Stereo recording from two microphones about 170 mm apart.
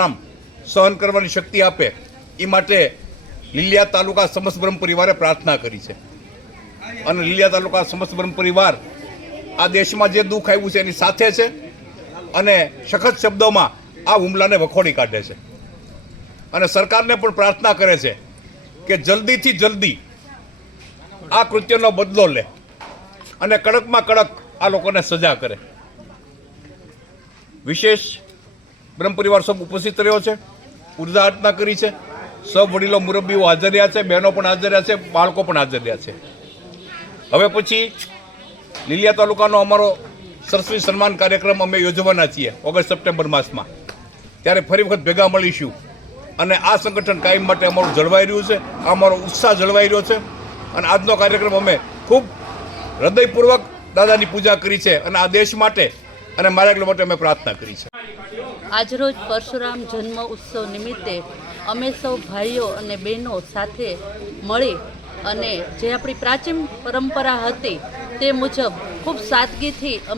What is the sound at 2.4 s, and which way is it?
A man's voice, 50° left (ahead or behind).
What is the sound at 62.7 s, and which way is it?
A woman's voice, 35° left (ahead or behind).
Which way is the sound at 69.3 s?
35° left (ahead or behind).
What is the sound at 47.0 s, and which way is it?
A man's voice, 15° left (ahead or behind).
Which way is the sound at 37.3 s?
10° left (ahead or behind).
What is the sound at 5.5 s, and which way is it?
A man's voice, 55° left (ahead or behind).